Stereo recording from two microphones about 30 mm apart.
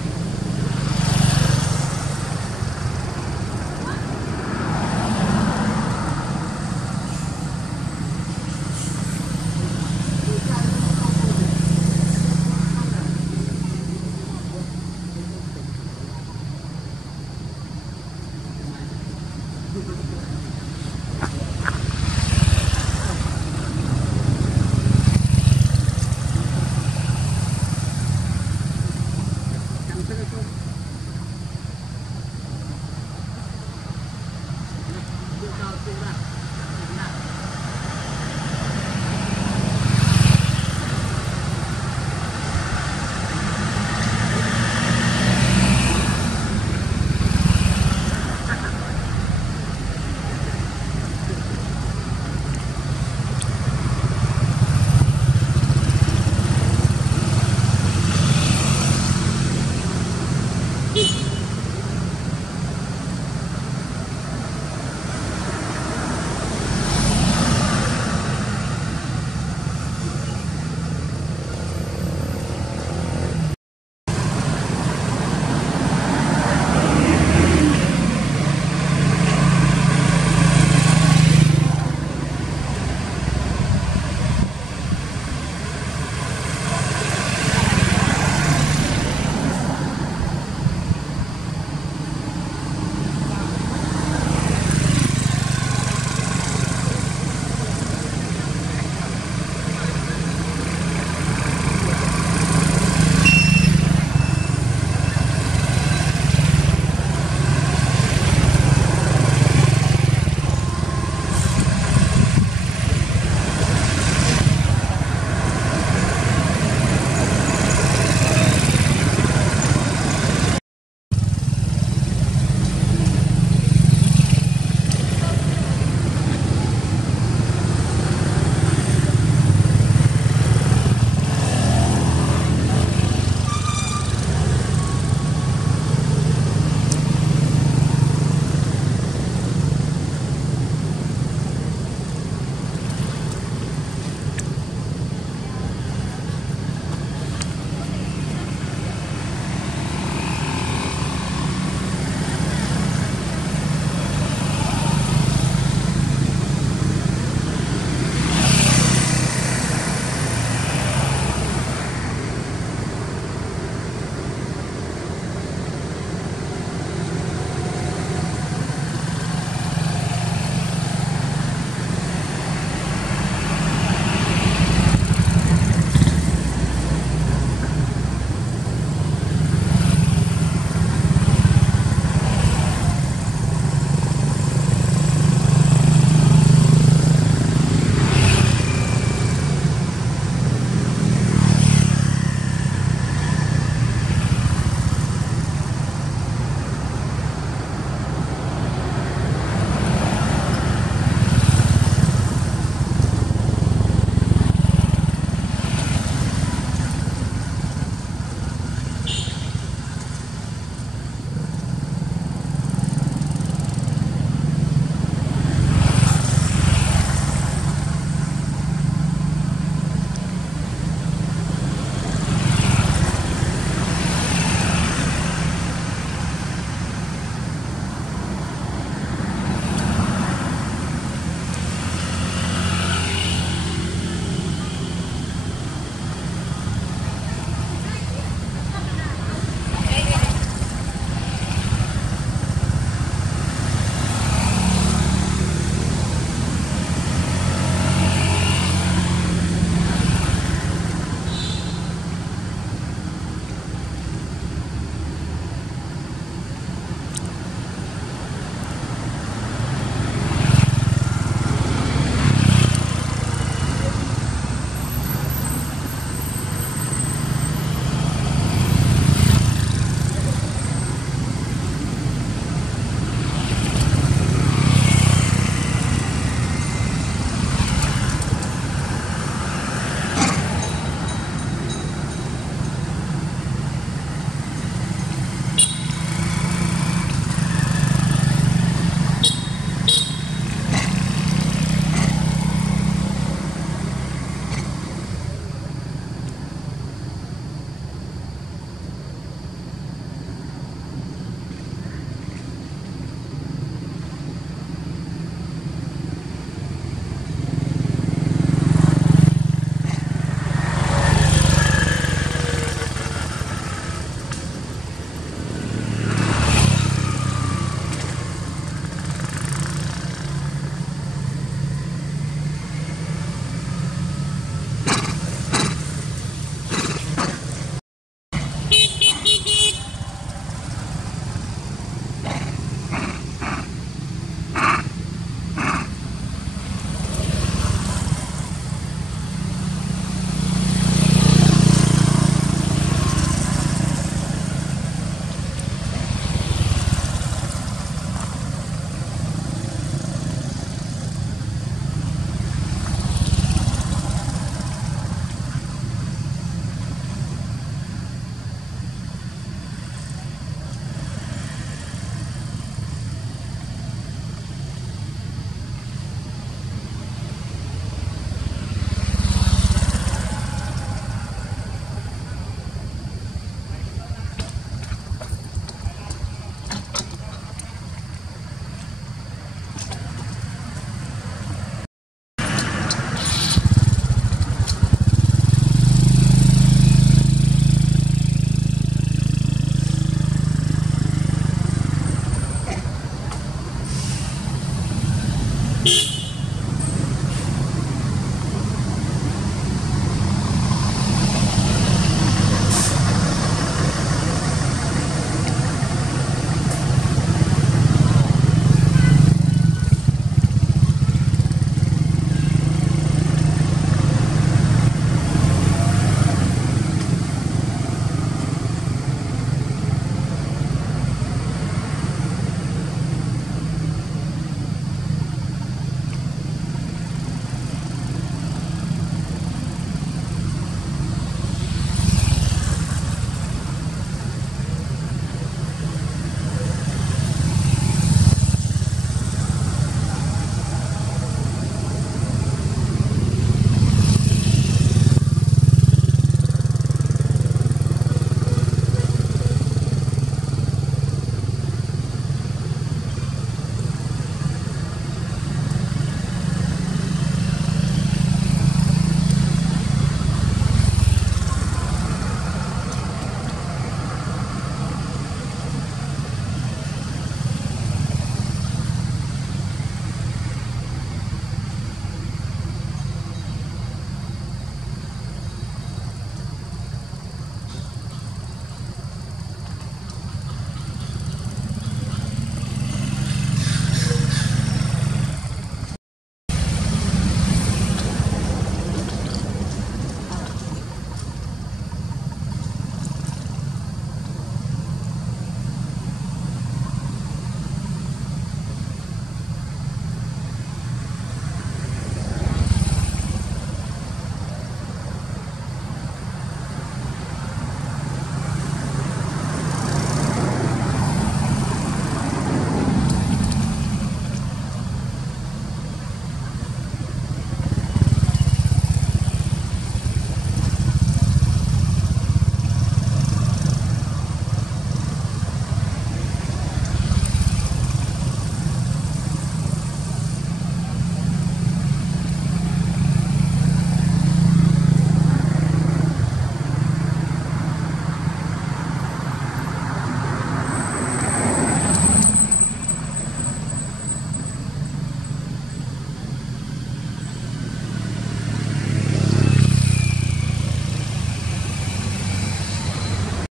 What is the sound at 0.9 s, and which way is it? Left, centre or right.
Vehicle, left.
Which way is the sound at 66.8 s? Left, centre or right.
Left.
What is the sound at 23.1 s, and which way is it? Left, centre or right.
Vehicle, centre.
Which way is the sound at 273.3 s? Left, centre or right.
Left.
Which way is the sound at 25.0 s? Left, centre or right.
Left.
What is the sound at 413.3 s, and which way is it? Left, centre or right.
Vehicle, centre.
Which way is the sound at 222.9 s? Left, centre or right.
Left.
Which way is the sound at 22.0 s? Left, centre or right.
Left.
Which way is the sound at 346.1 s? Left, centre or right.
Left.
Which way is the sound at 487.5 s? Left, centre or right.
Left.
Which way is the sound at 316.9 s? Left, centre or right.
Left.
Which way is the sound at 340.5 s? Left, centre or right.
Left.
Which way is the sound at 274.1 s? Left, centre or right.
Centre.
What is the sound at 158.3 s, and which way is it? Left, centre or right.
Vehicle, left.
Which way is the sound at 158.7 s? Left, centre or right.
Left.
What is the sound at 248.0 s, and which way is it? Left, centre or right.
Vehicle, left.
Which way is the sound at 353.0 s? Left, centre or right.
Left.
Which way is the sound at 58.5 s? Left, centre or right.
Left.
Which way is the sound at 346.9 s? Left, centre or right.
Centre.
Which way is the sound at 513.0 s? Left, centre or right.
Left.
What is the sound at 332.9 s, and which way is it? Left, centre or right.
Vehicle, centre.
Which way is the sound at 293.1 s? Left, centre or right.
Centre.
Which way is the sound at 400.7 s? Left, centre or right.
Left.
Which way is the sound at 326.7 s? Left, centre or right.
Centre.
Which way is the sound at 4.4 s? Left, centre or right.
Left.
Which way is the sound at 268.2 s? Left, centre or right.
Left.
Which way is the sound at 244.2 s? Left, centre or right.
Left.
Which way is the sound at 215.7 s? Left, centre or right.
Left.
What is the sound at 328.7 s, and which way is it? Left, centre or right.
Vehicle, left.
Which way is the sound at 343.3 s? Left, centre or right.
Centre.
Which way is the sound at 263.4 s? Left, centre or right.
Centre.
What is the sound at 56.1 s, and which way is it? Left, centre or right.
Vehicle, left.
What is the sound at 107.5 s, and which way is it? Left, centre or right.
Vehicle, centre.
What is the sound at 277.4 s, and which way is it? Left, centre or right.
Vehicle, left.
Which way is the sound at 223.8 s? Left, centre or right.
Left.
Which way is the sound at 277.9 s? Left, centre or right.
Centre.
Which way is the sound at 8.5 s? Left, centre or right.
Centre.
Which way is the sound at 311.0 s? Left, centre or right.
Left.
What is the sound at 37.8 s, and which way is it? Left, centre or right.
Vehicle, centre.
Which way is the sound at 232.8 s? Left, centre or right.
Left.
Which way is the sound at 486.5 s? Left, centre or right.
Left.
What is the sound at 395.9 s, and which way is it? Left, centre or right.
Vehicle, left.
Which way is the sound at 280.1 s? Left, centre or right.
Centre.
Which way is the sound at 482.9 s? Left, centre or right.
Centre.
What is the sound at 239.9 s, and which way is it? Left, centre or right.
Vehicle, left.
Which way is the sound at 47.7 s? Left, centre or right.
Left.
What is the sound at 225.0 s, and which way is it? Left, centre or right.
Vehicle, left.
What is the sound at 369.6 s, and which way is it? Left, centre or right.
Vehicle, left.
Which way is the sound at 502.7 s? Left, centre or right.
Left.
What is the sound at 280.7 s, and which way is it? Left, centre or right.
Vehicle, left.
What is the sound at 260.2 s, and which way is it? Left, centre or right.
Vehicle, left.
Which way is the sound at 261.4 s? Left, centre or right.
Centre.